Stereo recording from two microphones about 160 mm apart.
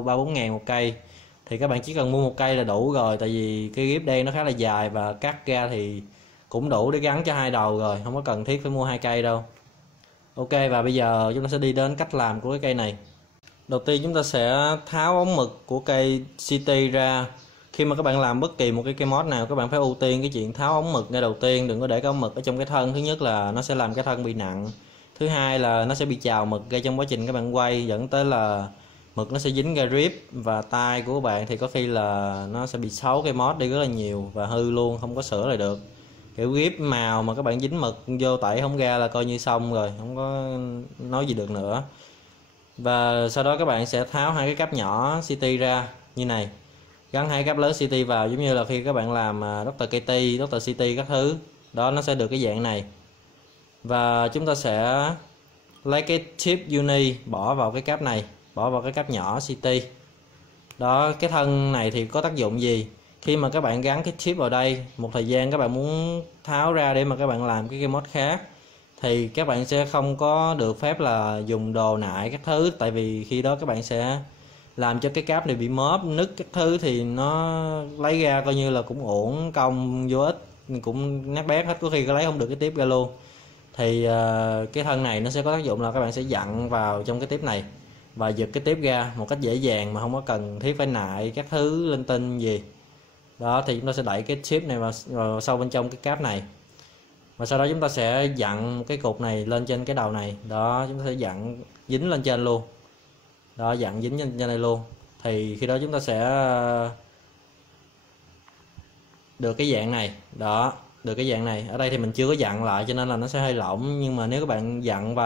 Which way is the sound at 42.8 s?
30° left (ahead or behind).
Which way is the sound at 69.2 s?
35° left (ahead or behind).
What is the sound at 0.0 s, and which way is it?
Speech, 50° left (ahead or behind).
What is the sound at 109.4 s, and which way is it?
Speech, 35° left (ahead or behind).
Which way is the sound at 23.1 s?
35° left (ahead or behind).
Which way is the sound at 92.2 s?
30° left (ahead or behind).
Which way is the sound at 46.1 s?
30° left (ahead or behind).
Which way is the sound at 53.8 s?
35° left (ahead or behind).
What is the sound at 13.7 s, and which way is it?
Speech, 30° left (ahead or behind).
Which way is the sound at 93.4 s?
30° left (ahead or behind).